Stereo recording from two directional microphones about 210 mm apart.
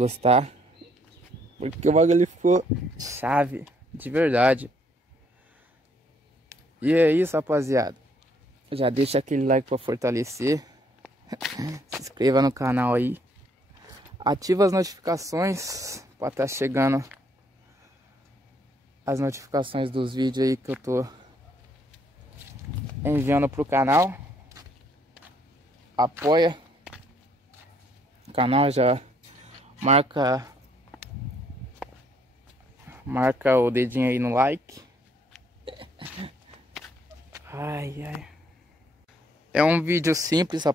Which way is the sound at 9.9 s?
15° right (ahead or behind).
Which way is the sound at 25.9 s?
15° right (ahead or behind).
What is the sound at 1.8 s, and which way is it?
Speech, 35° right (ahead or behind).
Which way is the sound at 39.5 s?
5° right (ahead or behind).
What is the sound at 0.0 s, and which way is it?
Speech, 30° right (ahead or behind).